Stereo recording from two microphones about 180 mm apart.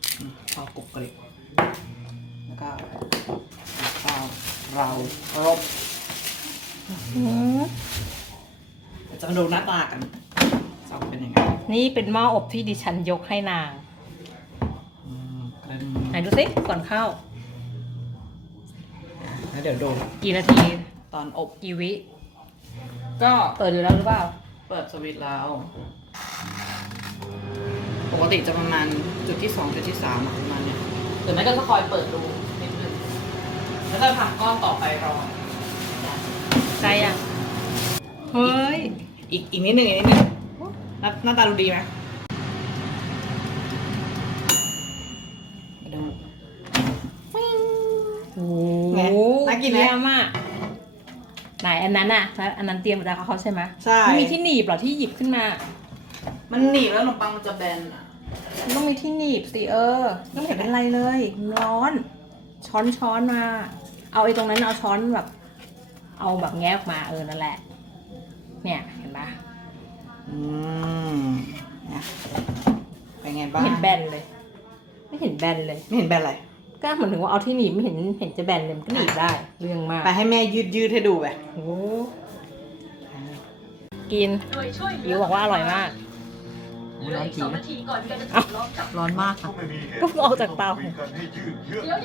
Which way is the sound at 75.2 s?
15° right (ahead or behind).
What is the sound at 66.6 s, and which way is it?
A woman's voice, 15° right (ahead or behind).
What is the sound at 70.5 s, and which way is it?
Moo, 15° right (ahead or behind).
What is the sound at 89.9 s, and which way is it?
Dishes, 10° right (ahead or behind).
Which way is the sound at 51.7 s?
15° right (ahead or behind).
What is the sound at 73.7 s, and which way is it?
Dishes, 15° right (ahead or behind).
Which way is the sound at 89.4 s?
5° left (ahead or behind).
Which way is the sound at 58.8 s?
20° right (ahead or behind).